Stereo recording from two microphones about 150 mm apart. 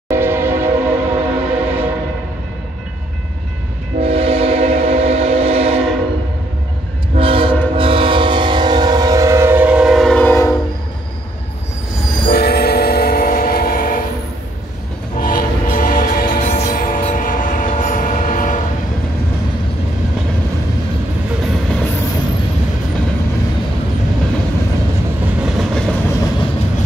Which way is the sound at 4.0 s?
40° right (ahead or behind).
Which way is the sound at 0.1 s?
15° right (ahead or behind).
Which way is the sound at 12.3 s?
90° left.